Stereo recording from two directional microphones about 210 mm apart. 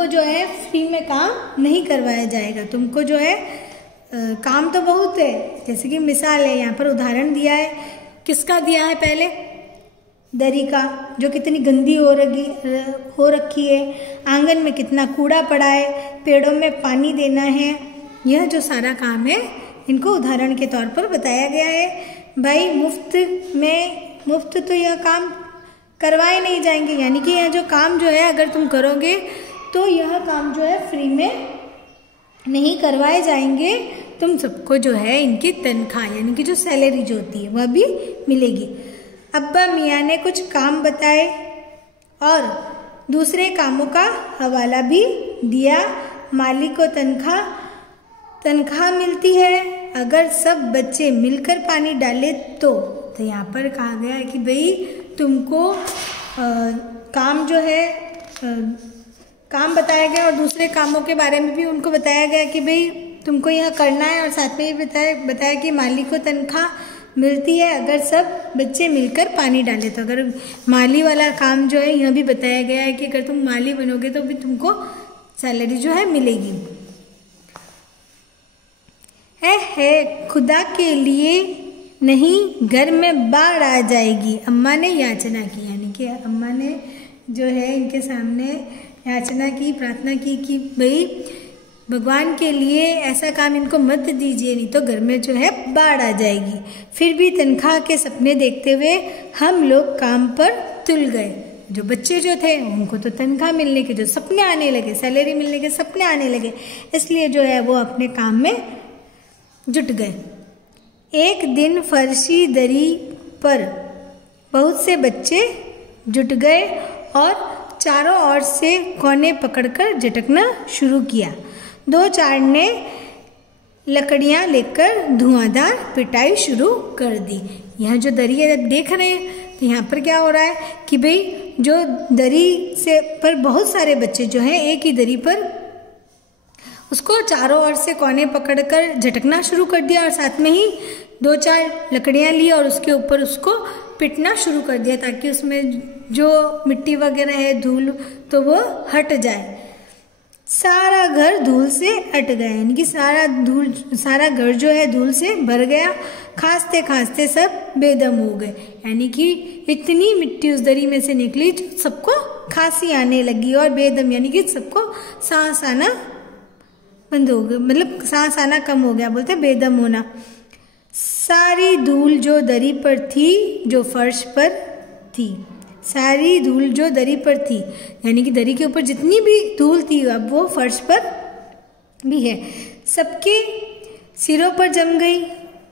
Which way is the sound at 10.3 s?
40° left (ahead or behind).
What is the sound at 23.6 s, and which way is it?
A woman's voice, 40° left (ahead or behind).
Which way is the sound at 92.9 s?
50° left (ahead or behind).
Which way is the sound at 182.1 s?
40° left (ahead or behind).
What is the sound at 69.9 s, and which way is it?
A woman's voice, 50° left (ahead or behind).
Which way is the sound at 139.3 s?
45° left (ahead or behind).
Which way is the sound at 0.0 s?
40° left (ahead or behind).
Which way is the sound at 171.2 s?
45° left (ahead or behind).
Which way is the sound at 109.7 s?
50° left (ahead or behind).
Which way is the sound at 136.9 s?
50° left (ahead or behind).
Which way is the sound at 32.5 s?
35° left (ahead or behind).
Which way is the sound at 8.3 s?
55° left (ahead or behind).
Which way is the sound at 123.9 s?
45° left (ahead or behind).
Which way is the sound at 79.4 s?
50° left (ahead or behind).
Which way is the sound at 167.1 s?
45° left (ahead or behind).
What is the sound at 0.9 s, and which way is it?
A woman's voice, 30° left (ahead or behind).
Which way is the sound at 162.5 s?
45° left (ahead or behind).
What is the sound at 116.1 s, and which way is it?
A woman's voice, 45° left (ahead or behind).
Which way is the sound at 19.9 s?
40° left (ahead or behind).